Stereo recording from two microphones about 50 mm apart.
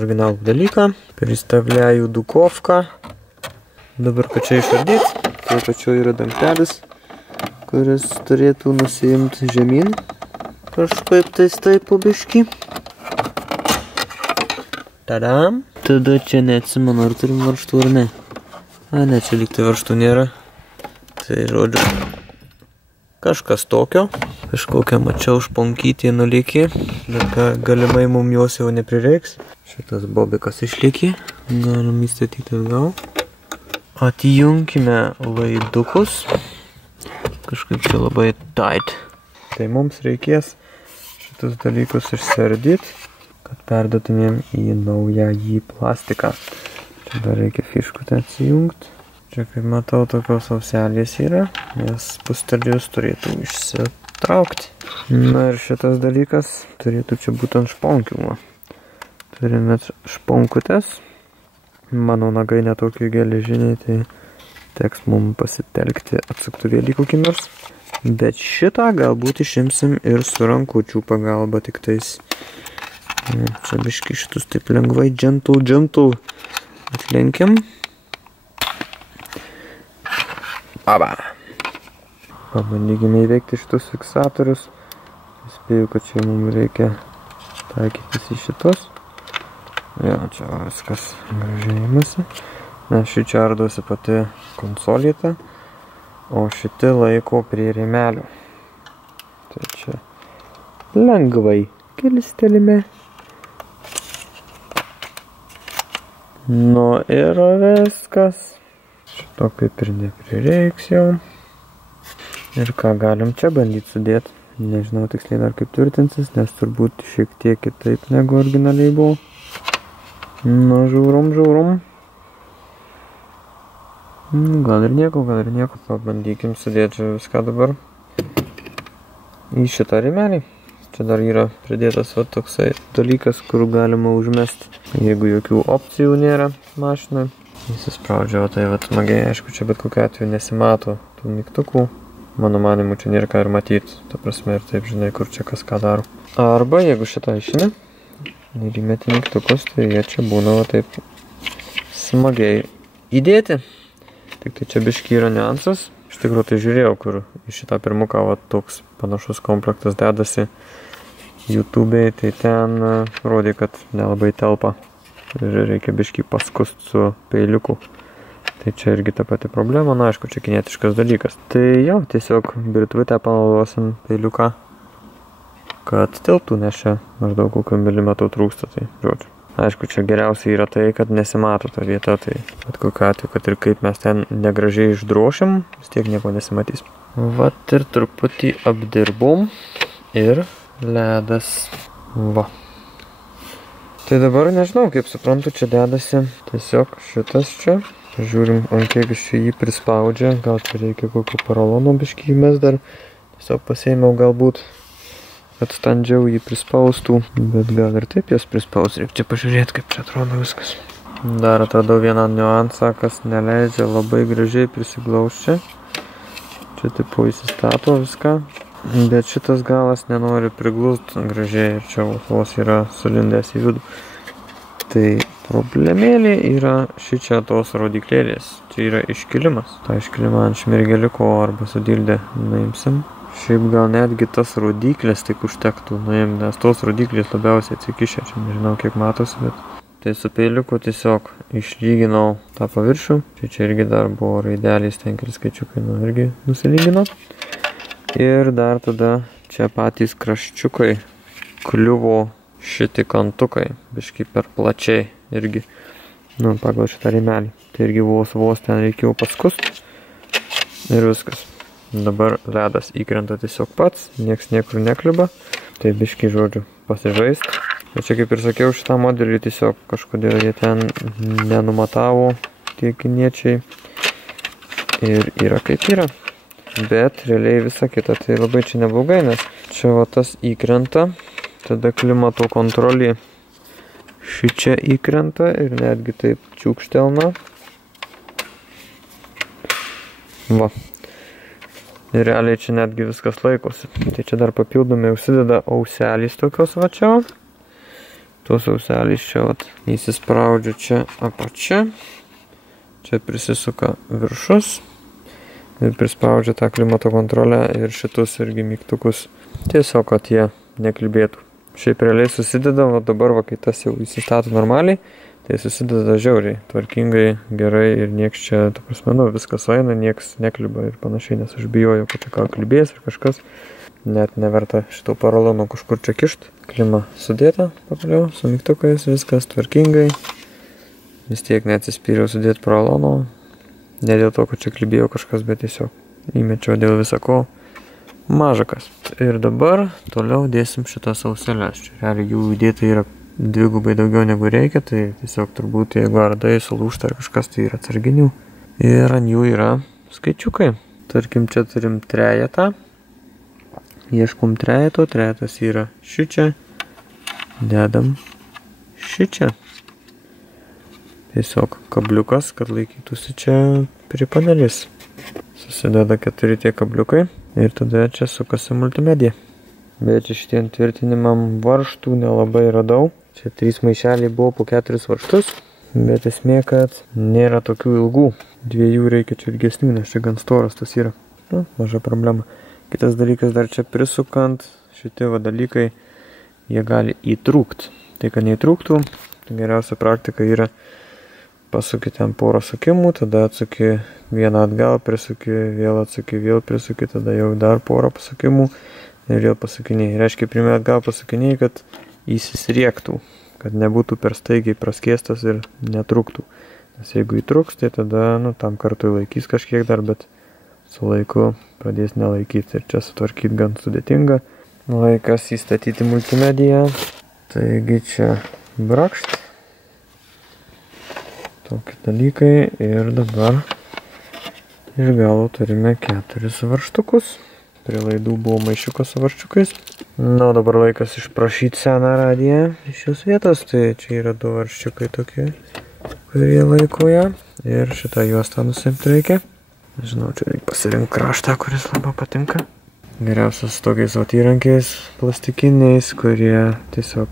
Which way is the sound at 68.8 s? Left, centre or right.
Centre.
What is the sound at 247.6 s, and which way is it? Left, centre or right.
Tick-tock, centre.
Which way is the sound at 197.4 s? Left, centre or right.
Centre.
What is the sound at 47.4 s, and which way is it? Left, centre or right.
Speech, right.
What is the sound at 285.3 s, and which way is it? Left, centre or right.
Speech, right.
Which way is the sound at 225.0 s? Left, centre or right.
Centre.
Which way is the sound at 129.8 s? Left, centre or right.
Centre.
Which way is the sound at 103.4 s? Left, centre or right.
Centre.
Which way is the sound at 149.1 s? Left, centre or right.
Centre.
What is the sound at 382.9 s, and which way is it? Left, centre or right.
Speech, right.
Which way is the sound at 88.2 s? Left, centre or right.
Right.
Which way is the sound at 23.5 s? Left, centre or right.
Centre.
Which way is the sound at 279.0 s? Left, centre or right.
Centre.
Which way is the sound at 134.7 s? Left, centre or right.
Centre.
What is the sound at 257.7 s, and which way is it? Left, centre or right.
Speech, centre.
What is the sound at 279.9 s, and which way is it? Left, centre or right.
Speech, centre.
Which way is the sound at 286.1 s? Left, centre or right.
Right.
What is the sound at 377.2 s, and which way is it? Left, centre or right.
Speech, centre.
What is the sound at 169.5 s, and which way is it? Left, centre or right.
Speech, centre.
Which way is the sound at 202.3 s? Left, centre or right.
Centre.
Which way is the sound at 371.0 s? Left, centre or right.
Centre.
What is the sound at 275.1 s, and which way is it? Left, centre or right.
Speech, centre.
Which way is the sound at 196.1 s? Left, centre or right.
Centre.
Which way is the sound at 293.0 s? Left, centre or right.
Centre.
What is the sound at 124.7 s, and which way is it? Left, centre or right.
Speech, right.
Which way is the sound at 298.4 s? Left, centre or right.
Right.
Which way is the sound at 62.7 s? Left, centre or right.
Right.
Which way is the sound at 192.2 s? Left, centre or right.
Centre.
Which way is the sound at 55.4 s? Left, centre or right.
Right.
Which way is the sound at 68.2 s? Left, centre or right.
Right.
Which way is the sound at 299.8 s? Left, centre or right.
Centre.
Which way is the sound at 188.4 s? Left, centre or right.
Centre.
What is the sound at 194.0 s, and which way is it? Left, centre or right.
Speech, centre.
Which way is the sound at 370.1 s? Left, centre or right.
Right.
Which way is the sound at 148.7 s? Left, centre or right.
Centre.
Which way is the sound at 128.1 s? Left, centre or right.
Centre.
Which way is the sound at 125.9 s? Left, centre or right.
Centre.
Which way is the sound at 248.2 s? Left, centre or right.
Right.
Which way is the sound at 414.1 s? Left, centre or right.
Centre.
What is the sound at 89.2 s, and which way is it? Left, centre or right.
Camera, centre.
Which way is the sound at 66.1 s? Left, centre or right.
Centre.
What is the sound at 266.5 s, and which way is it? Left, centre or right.
Speech, right.